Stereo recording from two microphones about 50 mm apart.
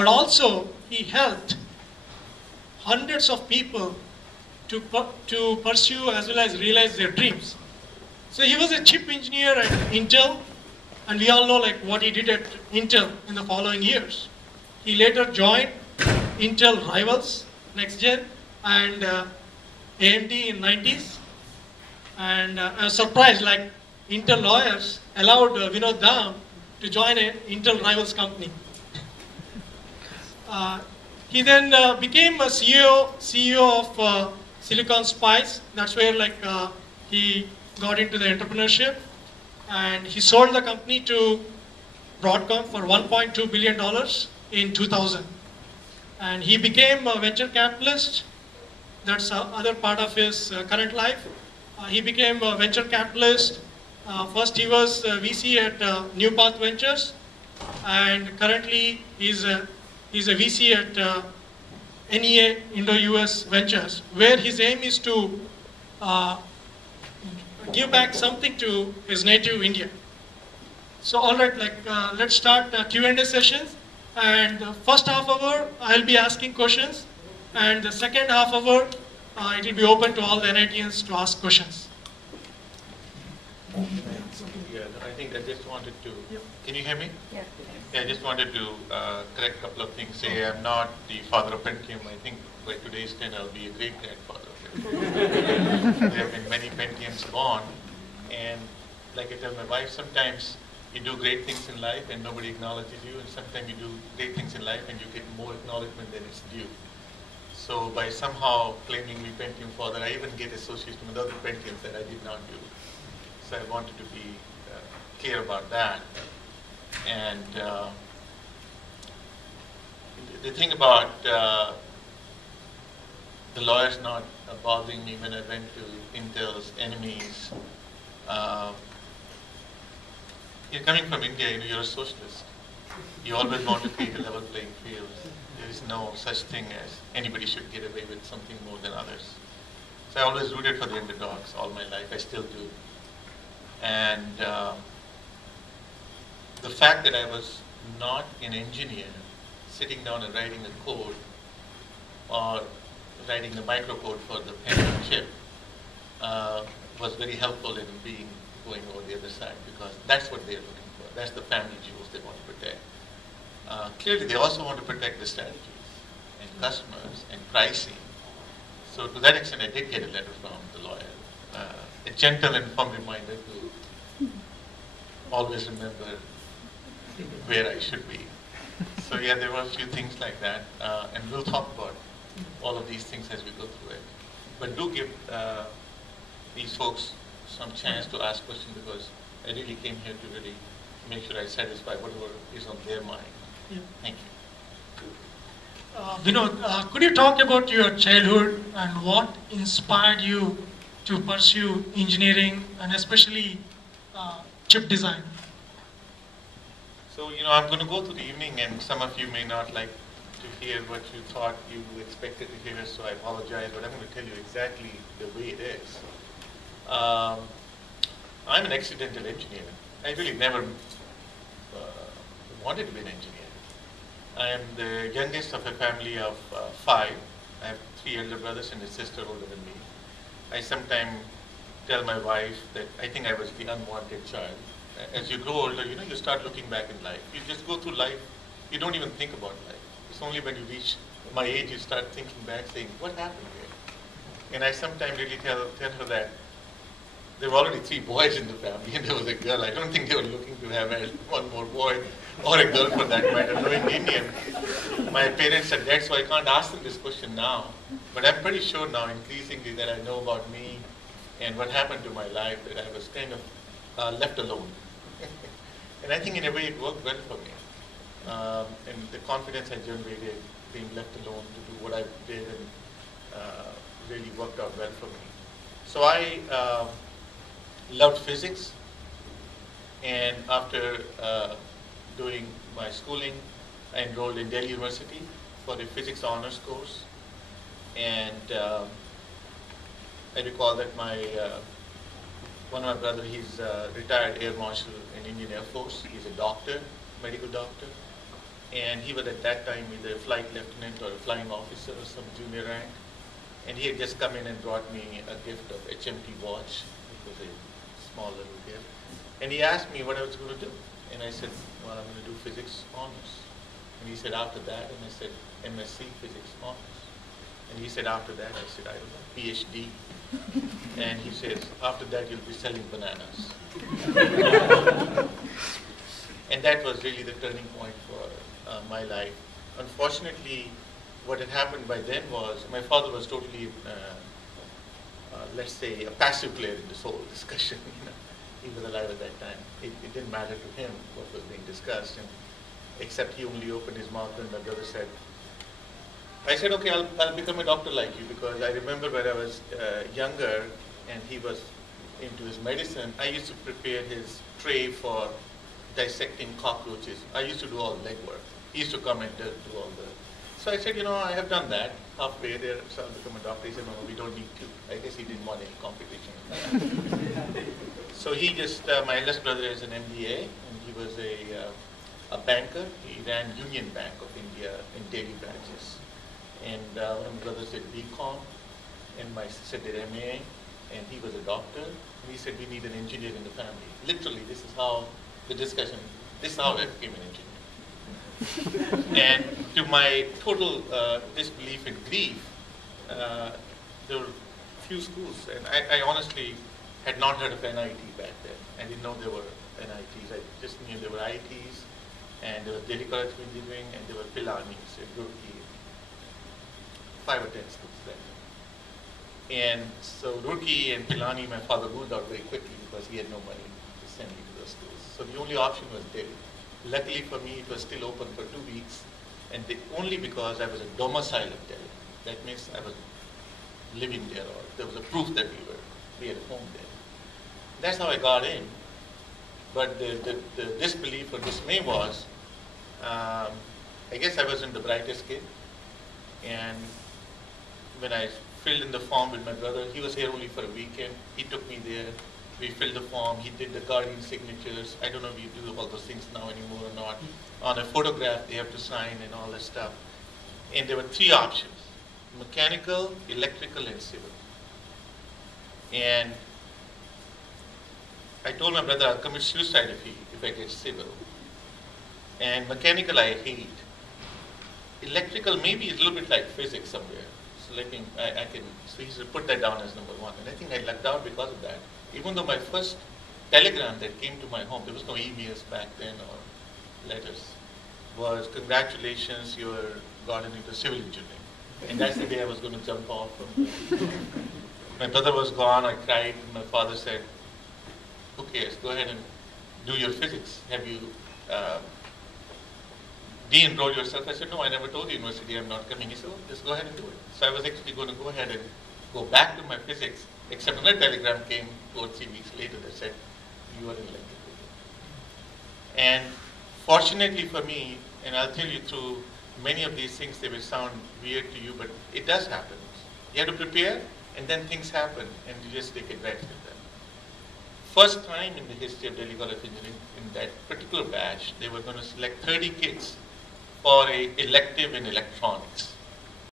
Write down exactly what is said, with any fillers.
But also, he helped hundreds of people to, to pursue as well as realize their dreams. So he was a chip engineer at Intel, and we all know like what he did at Intel in the following years. He later joined Intel rivals, Next Gen, and uh, A M D in the nineties. And uh, I was surprised, like Intel lawyers allowed uh, Vinod Dham to join an Intel rivals company. Uh, he then uh, became a C E O, C E O of uh, Silicon Spice. That's where like uh, he got into the entrepreneurship, and he sold the company to Broadcom for one point two billion dollars in two thousand. And he became a venture capitalist. That's the other part of his uh, current life. Uh, he became a venture capitalist. Uh, first he was a V C at uh, New Path Ventures, and currently he's a, he's a V C at uh, N E A Indo-U S Ventures, where his aim is to uh, give back something to his native India. So all right, like uh, let's start uh, Q and A sessions. And the first half hour, I'll be asking questions. And the second half hour, uh, it will be open to all the N I T Ians to ask questions. Yeah, I think I just wanted to, yep. Can you hear me? Yeah. Yeah, I just wanted to uh, correct a couple of things. Say I'm not the father of Pentium. I think by today's time I'll be a great grandfather of Pentium. There have been many Pentiums born, and like I tell my wife, sometimes you do great things in life and nobody acknowledges you, and sometimes you do great things in life and you get more acknowledgement than it's due. So by somehow claiming me Pentium father, I even get association with other Pentiums that I did not do. So I wanted to be uh, clear about that. And uh, the thing about uh, the lawyers not uh, bothering me when I went to Intel's enemies, uh, you're coming from India, you know, you're a socialist. You always want to create a level playing field. There is no such thing as anybody should get away with something more than others. So I always rooted for the underdogs all my life. I still do. And uh, the fact that I was not an engineer sitting down and writing a code or writing the microcode for the Pentium chip uh, was very helpful in being going over the other side, because that's what they're looking for. That's the family jewels they want to protect. Uh, clearly, they also want to protect the strategies and customers and pricing. So to that extent, I did get a letter from the lawyer, uh, a gentle and firm reminder to always remember where I should be. So yeah, there were a few things like that, uh, and we'll talk about all of these things as we go through it. But do give uh, these folks some chance to ask questions, because I really came here to really make sure I satisfy whatever is on their mind. Yeah. Thank you. Uh, Vinod, uh, could you talk about your childhood and what inspired you to pursue engineering and especially uh, chip design? So, you know, I'm going to go through the evening, and some of you may not like to hear what you thought you expected to hear, so I apologize, but I'm going to tell you exactly the way it is. Um, I'm an accidental engineer. I really never uh, wanted to be an engineer. I am the youngest of a family of uh, five. I have three elder brothers and a sister older than me. I sometimes tell my wife that I think I was the unwanted child. As you grow older, you know, you start looking back in life. You just go through life, you don't even think about life. It's only when you reach my age, you start thinking back, saying, what happened here? And I sometimes really tell, tell her that there were already three boys in the family, and there was a girl. I don't think they were looking to have one more boy, or a girl for that matter. Knowing Indian, my parents said that, so I can't ask them this question now. But I'm pretty sure now, increasingly, that I know about me and what happened to my life, that I was kind of uh, left alone. And I think in a way it worked well for me. Um, and the confidence I generated, being left alone to do what I did, and uh, really worked out well for me. So I uh, loved physics, and after uh, doing my schooling, I enrolled in Delhi University for the physics honors course, and um, I recall that my uh, one of my brothers, he's a retired Air Marshal in Indian Air Force. He's a doctor, medical doctor, and he was at that time either a flight lieutenant or a flying officer or some junior rank. And he had just come in and brought me a gift of H M T watch. It was a small little gift. And he asked me what I was going to do. And I said, well, I'm going to do physics honors. And he said, after that? And I said, M S c physics honors. And he said, after that? I said, I don't know, P H D. And he says, after that you'll be selling bananas. And that was really the turning point for uh, my life. Unfortunately, what had happened by then was my father was totally, uh, uh, let's say, a passive player in this whole discussion. You know, he was alive at that time. It, it didn't matter to him what was being discussed, and except he only opened his mouth when my brother said, I said, okay, I'll, I'll become a doctor like you, because I remember when I was uh, younger and he was into his medicine, I used to prepare his tray for dissecting cockroaches. I used to do all the legwork. He used to come and do all the... So I said, you know, I have done that halfway there, so I'll become a doctor. He said, no, no, we don't need to. I guess he didn't want any competition. So he just, uh, my eldest brother is an M B A, and he was a, uh, a banker. He ran Union Bank of India in daily branches. And uh, one of my brothers did B Com, and my sister did M A, and he was a doctor. And he said, we need an engineer in the family. Literally, this is how the discussion, this is how I became an engineer. And to my total uh, disbelief and grief, uh, there were few schools, and I, I honestly had not heard of N I T back then. I didn't know there were N I Ts. I just knew there were I I Ts, and there was Delhi College of Engineering, and there were Pilanis and Roorkee. Five or ten schools then. And so Roorkee and Pilani, my father ruled out very quickly because he had no money to send me to those schools. So the only option was Delhi. Luckily for me, it was still open for two weeks, and they, only because I was a domicile of Delhi. That means I was living there, or there was a proof that we were, we had a home there. That's how I got in. But the, the, the disbelief or dismay was, um, I guess I wasn't the brightest kid, and when I filled in the form with my brother, he was here only for a weekend. He took me there. We filled the form. He did the guardian signatures. I don't know if you do all those things now anymore or not. On a photograph, they have to sign and all that stuff. And there were three options: mechanical, electrical, and civil. And I told my brother I'll commit suicide if, he, if I get civil. And mechanical I hate. Electrical maybe is a little bit like physics somewhere. So let me, I, I can, so he should put that down as number one. And I think I lucked out because of that. Even though my first telegram that came to my home, there was no emails back then or letters, was congratulations, you are gotten into civil engineering. And that's the day I was going to jump off from there. My brother was gone, I cried, and my father said, who cares, go ahead and do your physics. Have you uh, de-enroll yourself? I said, no, I never told the university I'm not coming. He said, oh, just go ahead and do it. So I was actually going to go ahead and go back to my physics, except another telegram came two or three weeks later that said, you are in electrical. And fortunately for me, and I'll tell you through many of these things, they will sound weird to you, but it does happen. You have to prepare, and then things happen, and you just take advantage of them. First time in the history of Delhi College of Engineering, in that particular batch, they were going to select thirty kids for an elective in electronics.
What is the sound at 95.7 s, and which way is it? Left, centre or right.
A man's voice, centre.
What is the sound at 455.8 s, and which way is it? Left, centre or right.
A man's voice, centre.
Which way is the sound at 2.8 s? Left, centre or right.
Centre.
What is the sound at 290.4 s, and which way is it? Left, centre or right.
A man's voice, centre.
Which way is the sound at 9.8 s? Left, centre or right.
Centre.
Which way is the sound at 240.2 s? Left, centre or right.
Centre.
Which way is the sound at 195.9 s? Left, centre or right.
Centre.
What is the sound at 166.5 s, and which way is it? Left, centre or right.
A man's voice, centre.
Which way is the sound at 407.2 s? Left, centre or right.
Centre.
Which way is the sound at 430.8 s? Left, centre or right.
Centre.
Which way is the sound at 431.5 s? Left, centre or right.
Centre.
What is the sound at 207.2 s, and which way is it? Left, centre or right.
A man's voice, centre.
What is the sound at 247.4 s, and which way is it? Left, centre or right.
A man's voice, centre.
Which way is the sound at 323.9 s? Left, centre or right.
Centre.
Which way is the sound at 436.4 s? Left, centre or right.
Centre.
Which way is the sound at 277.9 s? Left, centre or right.
Centre.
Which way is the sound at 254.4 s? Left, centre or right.
Left.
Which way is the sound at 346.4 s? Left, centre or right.
Centre.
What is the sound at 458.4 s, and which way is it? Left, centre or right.
A man's voice, centre.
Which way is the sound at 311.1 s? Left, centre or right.
Centre.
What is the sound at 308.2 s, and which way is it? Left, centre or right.
Speech, centre.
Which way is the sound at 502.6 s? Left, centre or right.
Centre.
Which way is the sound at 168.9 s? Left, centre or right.
Centre.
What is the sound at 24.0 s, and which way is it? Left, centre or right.
Speech, centre.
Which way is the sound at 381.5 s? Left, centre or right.
Centre.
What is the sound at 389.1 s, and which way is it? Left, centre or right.
A man's voice, centre.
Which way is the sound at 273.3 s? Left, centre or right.
Centre.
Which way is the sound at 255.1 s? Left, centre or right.
Centre.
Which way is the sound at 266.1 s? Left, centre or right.
Centre.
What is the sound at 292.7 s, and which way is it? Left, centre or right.
A man's voice, centre.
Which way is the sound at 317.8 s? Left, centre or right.
Centre.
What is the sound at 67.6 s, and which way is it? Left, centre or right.
A man's voice, centre.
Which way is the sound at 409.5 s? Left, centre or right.
Centre.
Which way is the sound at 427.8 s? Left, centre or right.
Centre.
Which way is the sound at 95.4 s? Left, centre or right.
Centre.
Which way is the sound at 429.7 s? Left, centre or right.
Centre.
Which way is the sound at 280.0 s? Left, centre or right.
Centre.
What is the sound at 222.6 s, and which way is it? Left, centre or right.
Speech, centre.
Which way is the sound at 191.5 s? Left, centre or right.
Centre.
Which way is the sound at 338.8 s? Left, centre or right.
Centre.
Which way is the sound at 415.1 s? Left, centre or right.
Centre.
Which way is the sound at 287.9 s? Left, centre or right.
Centre.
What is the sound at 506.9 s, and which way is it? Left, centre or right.
A man's voice, centre.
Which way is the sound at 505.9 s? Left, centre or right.
Centre.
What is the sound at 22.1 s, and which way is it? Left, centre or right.
A man's voice, centre.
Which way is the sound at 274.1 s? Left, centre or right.
Centre.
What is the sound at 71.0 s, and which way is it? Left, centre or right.
A man's voice, centre.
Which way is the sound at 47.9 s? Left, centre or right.
Centre.